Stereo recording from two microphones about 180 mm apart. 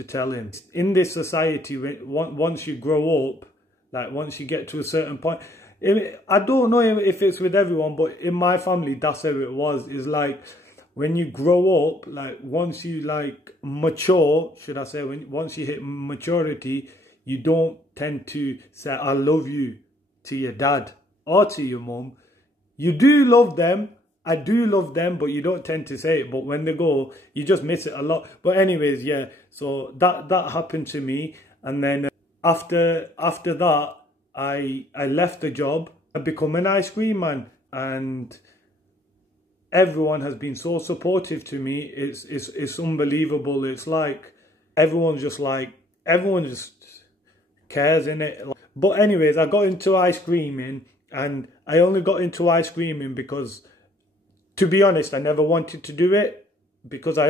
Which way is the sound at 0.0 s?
15° left (ahead or behind).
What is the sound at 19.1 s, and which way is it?
A man's voice, 15° left (ahead or behind).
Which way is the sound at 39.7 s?
15° left (ahead or behind).